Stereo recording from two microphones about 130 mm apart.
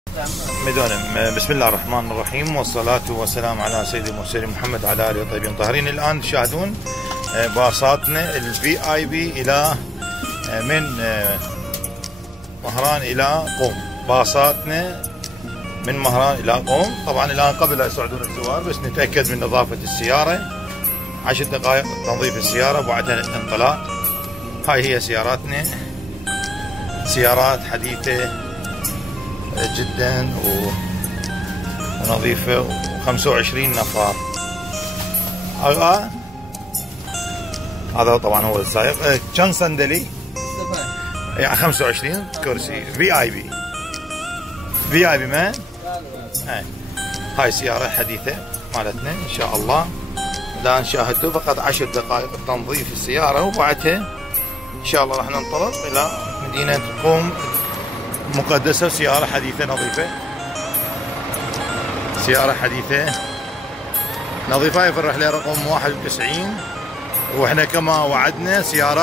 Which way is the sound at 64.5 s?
5° left (ahead or behind).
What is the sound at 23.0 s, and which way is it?
Speech, centre (ahead or behind).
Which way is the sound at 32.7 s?
Centre (ahead or behind).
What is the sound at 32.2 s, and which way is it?
Speech, 10° right (ahead or behind).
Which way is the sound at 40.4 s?
Centre (ahead or behind).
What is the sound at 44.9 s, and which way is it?
Speech, 15° right (ahead or behind).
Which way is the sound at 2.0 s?
5° right (ahead or behind).